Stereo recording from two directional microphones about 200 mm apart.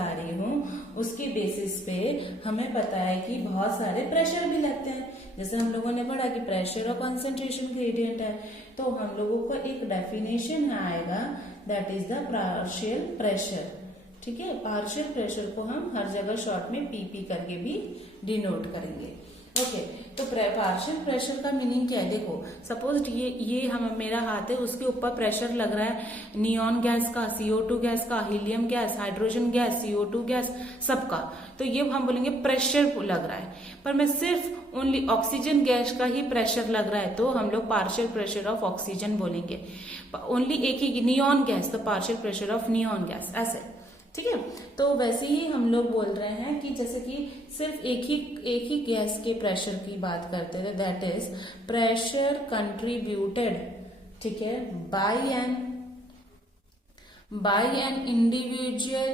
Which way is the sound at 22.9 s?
10° left (ahead or behind).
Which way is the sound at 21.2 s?
20° left (ahead or behind).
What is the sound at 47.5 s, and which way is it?
A woman's voice, 25° left (ahead or behind).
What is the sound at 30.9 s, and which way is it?
A woman's voice, 5° left (ahead or behind).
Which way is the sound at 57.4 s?
25° left (ahead or behind).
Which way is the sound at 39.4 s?
5° left (ahead or behind).